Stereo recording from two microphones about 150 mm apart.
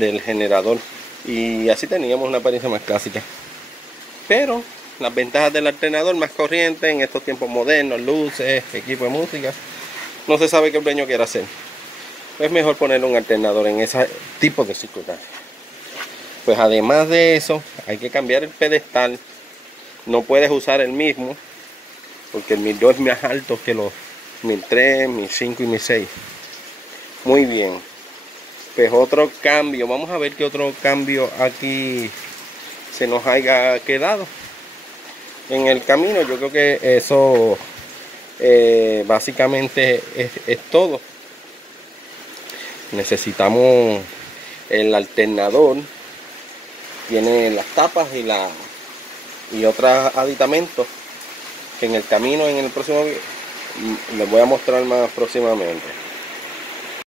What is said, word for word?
del generador, y así teníamos una apariencia más clásica. Pero las ventajas del alternador, más corriente en estos tiempos modernos, luces, equipo de música, no se sabe qué el dueño quiere hacer. Es mejor poner un alternador en ese tipo de circunstancias. Pues además de eso, hay que cambiar el pedestal. No puedes usar el mismo, porque el mil dos es más alto que los mil tres, mil cinco y mil seis. Muy bien. Pues otro cambio, vamos a ver qué otro cambio aquí se nos haya quedado en el camino. Yo creo que eso eh, básicamente es, es todo. Necesitamos el alternador, tiene las tapas y la y otros aditamentos que en el camino, en el próximo video les voy a mostrar más próximamente.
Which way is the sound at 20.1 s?
5° left (ahead or behind).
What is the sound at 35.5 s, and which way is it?
Speech, 10° left (ahead or behind).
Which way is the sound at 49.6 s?
35° right (ahead or behind).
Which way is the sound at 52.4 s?
30° right (ahead or behind).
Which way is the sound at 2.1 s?
10° right (ahead or behind).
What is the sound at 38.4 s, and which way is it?
Speech, 15° left (ahead or behind).